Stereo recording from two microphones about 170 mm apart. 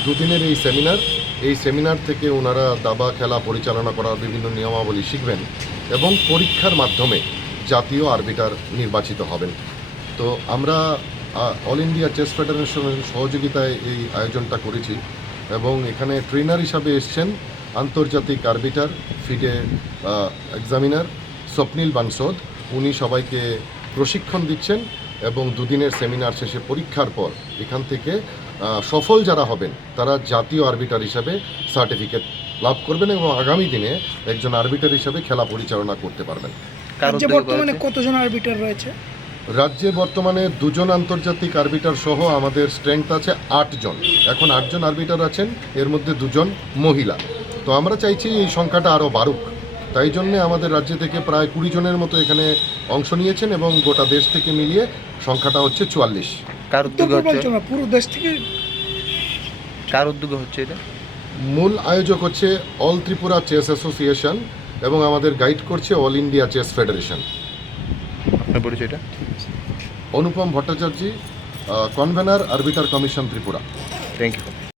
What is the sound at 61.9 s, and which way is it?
Speech, 10° right (ahead or behind).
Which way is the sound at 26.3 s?
10° right (ahead or behind).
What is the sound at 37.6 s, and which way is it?
Speech, 50° right (ahead or behind).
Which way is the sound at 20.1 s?
10° right (ahead or behind).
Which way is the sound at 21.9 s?
10° right (ahead or behind).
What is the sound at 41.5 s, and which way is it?
Speech, 30° right (ahead or behind).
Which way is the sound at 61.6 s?
30° right (ahead or behind).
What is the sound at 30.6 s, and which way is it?
Speech, 10° right (ahead or behind).